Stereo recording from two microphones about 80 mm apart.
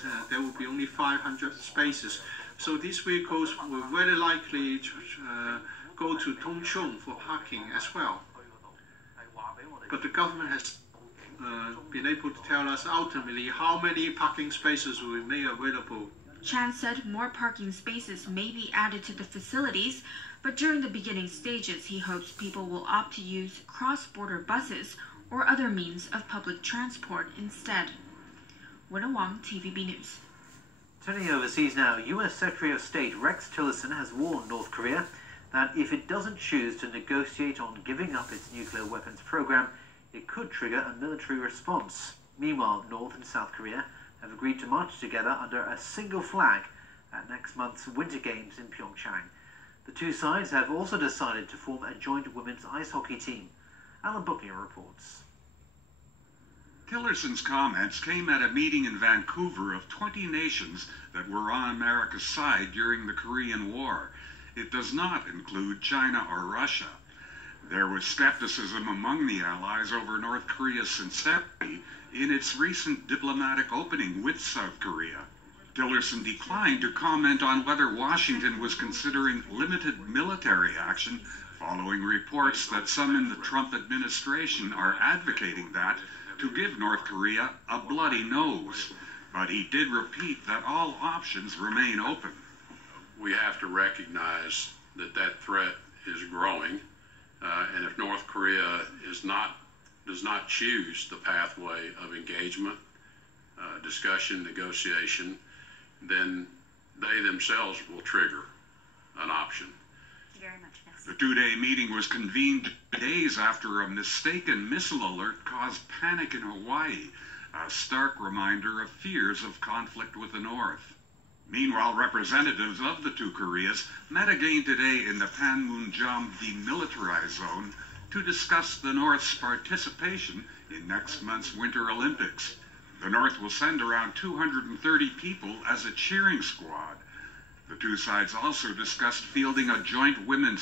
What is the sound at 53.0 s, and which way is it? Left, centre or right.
Speech, right.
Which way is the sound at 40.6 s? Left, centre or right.
Centre.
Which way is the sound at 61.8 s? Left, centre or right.
Centre.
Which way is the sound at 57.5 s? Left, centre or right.
Centre.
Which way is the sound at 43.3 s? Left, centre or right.
Right.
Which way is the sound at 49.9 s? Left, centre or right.
Centre.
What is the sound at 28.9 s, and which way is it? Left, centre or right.
Speech, right.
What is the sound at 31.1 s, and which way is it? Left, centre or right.
Speech, right.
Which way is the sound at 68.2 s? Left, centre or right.
Right.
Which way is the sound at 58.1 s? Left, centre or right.
Centre.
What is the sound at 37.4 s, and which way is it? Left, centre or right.
Speech, centre.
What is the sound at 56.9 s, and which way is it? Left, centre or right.
Speech, centre.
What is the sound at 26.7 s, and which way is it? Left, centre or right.
Speech, centre.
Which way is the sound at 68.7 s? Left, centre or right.
Centre.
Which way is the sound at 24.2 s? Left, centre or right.
Right.